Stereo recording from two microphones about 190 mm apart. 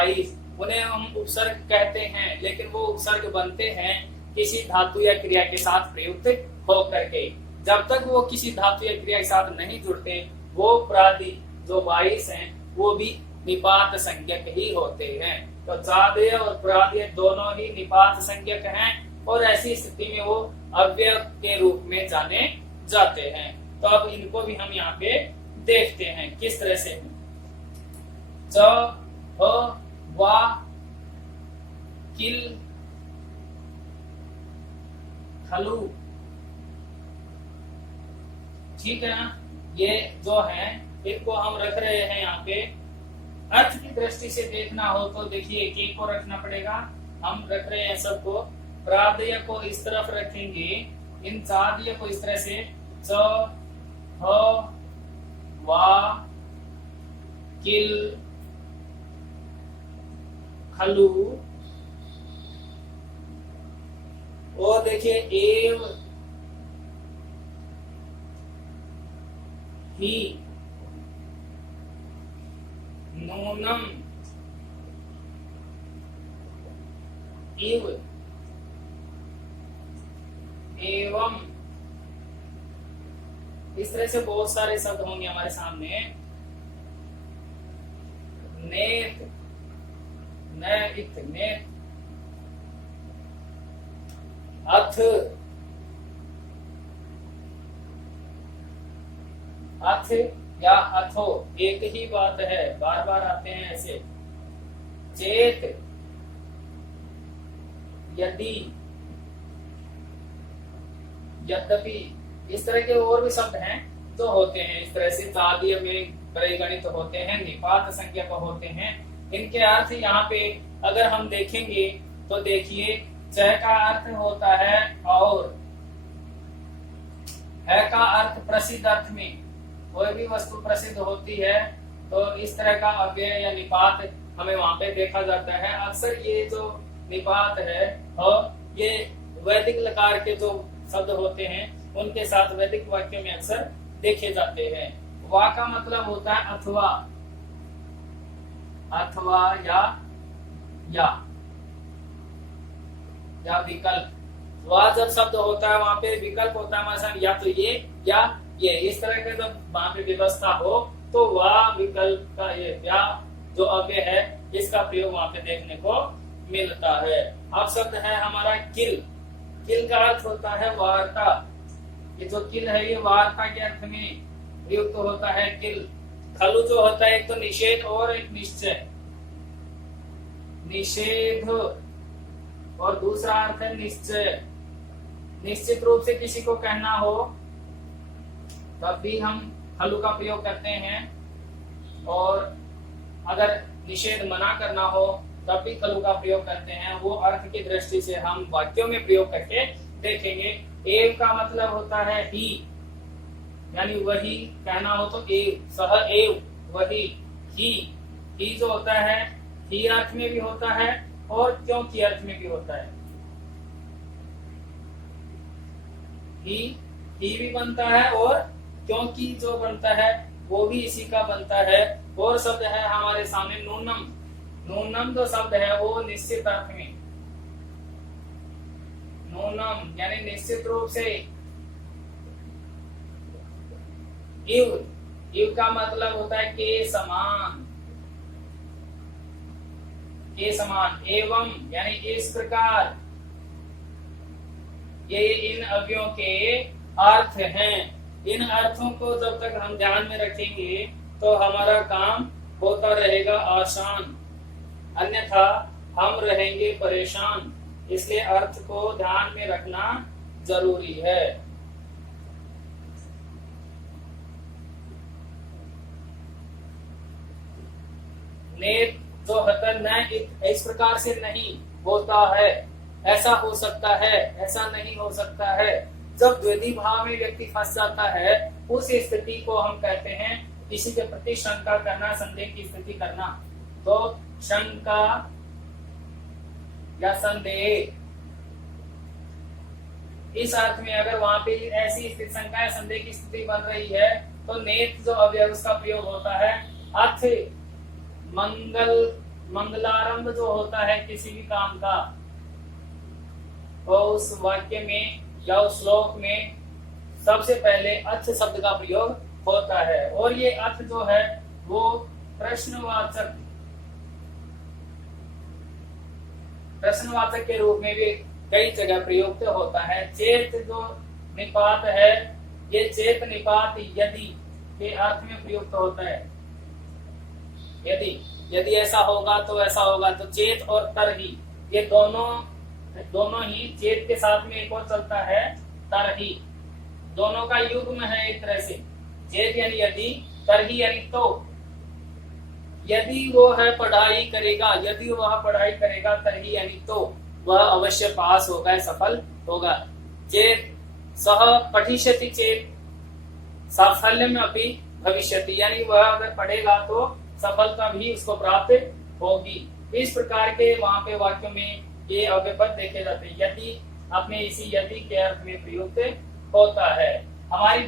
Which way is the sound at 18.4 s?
25° left (ahead or behind).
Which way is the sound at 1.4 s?
25° left (ahead or behind).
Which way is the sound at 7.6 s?
25° left (ahead or behind).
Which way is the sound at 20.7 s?
20° left (ahead or behind).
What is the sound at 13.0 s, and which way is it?
Speech, 25° left (ahead or behind).